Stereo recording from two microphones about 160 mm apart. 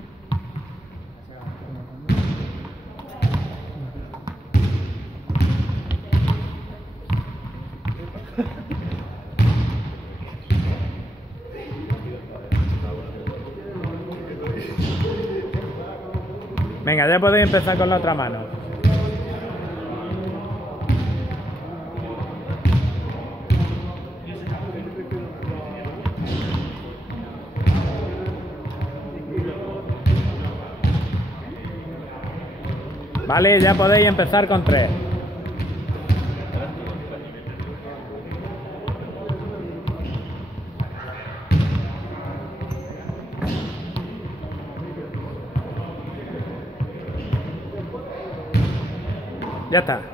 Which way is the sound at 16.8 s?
20° left (ahead or behind).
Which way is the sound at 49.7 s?
25° left (ahead or behind).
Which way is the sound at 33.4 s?
20° left (ahead or behind).